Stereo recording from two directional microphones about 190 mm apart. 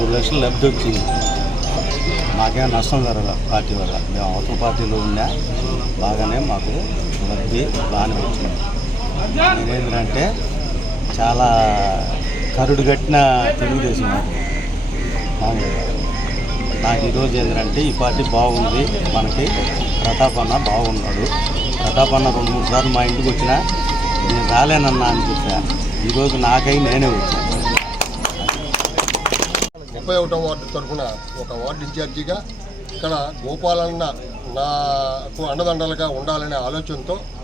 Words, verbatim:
మూడు లక్షలు లబ్ధి వచ్చింది. మాకేమో నష్టం జరగదు పార్టీ వల్ల. మేము అవతల పార్టీలో ఉన్నా బాగానే మాకు లబ్ధి బాగానే వచ్చింది. నేనేంటంటే చాలా కరుడు కట్టిన తెలుగుదేశం మామూలుగా నాకు ఈరోజు ఏంటంటే ఈ పార్టీ బాగుంది. మనకి ప్రతాప్ అన్న బాగున్నాడు. ప్రతాప్ అన్న రెండు మూడు సార్లు మా ఇంటికి వచ్చినా నేను రాలేనన్నా అని చెప్పా. ఈరోజు నాకై నేనే వచ్చాను. ముప్పై ఒకటో వార్డు తరఫున ఒక వార్డు ఇన్ఛార్జిగా ఇక్కడ గోపాలన్న నాకు అండదండలుగా ఉండాలనే ఆలోచనతో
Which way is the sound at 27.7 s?
40° left (ahead or behind).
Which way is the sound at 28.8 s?
35° right (ahead or behind).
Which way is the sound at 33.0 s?
Centre (ahead or behind).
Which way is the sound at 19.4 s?
5° right (ahead or behind).